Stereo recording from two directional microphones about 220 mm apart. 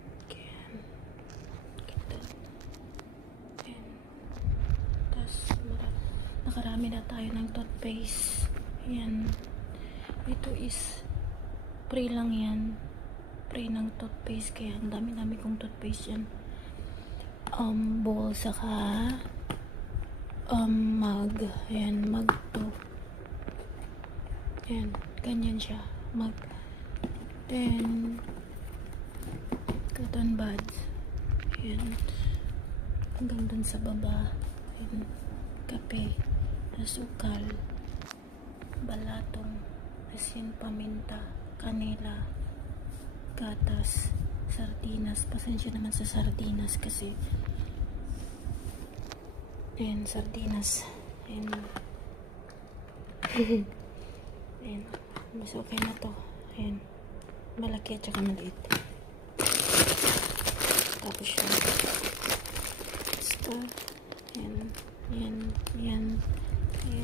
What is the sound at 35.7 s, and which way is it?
A woman's voice, 20° left (ahead or behind).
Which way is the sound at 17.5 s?
10° left (ahead or behind).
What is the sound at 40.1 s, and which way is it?
A woman's voice, 10° left (ahead or behind).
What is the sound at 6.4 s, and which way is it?
A woman's voice, 10° right (ahead or behind).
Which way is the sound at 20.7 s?
10° left (ahead or behind).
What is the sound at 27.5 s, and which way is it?
A woman's voice, 15° left (ahead or behind).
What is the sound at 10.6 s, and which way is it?
Speech, centre (ahead or behind).